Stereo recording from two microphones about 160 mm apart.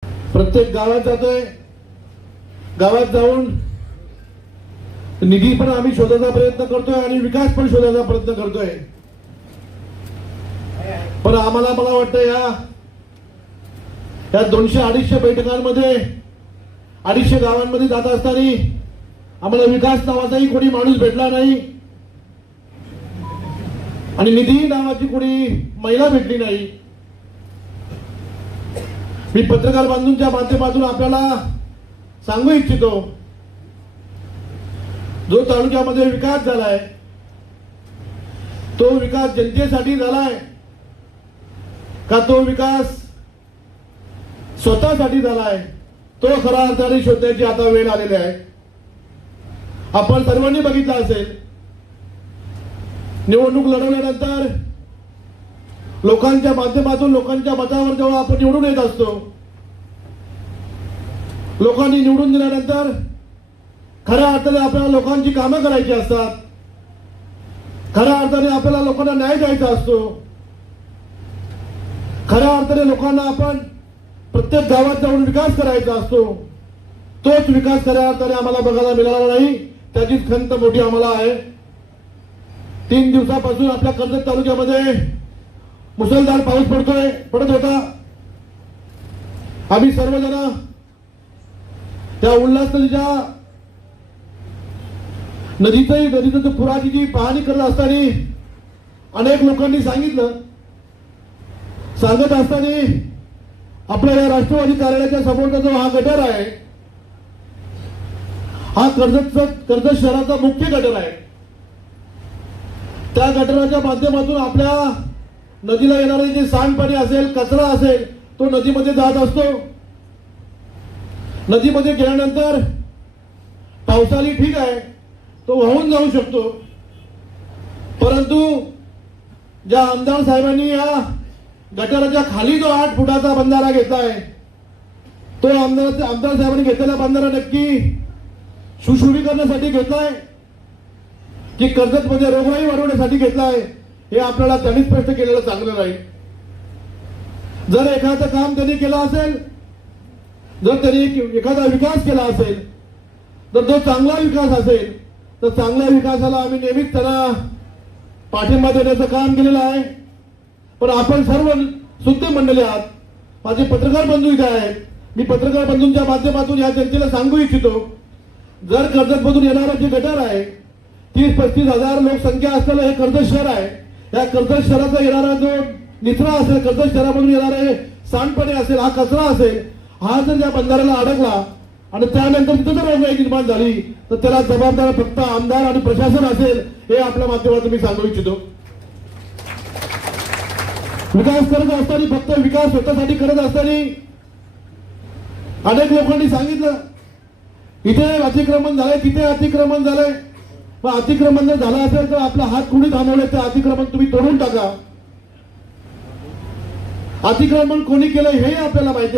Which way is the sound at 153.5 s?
20° right (ahead or behind).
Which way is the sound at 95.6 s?
20° right (ahead or behind).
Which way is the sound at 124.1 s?
20° right (ahead or behind).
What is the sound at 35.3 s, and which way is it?
A man's voice, 20° right (ahead or behind).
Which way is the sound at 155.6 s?
20° right (ahead or behind).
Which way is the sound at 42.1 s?
15° right (ahead or behind).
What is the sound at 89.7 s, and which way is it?
Speech, 20° right (ahead or behind).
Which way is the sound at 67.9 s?
20° right (ahead or behind).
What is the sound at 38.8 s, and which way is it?
A man's voice, 20° right (ahead or behind).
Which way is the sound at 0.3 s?
20° right (ahead or behind).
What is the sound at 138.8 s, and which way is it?
Speech, 20° right (ahead or behind).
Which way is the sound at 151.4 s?
20° right (ahead or behind).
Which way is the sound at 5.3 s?
20° right (ahead or behind).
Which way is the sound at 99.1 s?
20° right (ahead or behind).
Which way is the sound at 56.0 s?
20° right (ahead or behind).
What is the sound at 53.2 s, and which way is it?
A man's voice, 20° right (ahead or behind).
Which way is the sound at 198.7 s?
20° right (ahead or behind).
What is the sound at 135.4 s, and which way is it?
Speech, 20° right (ahead or behind).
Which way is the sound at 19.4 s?
20° right (ahead or behind).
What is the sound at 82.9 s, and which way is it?
Speech, 20° right (ahead or behind).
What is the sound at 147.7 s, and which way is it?
A man's voice, 20° right (ahead or behind).